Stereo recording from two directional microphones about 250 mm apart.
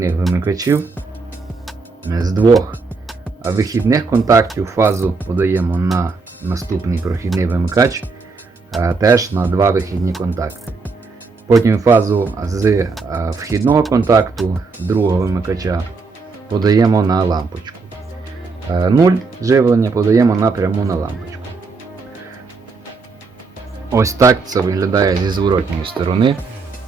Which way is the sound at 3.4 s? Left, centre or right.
Centre.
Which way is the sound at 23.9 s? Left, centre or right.
Centre.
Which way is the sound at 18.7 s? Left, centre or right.
Centre.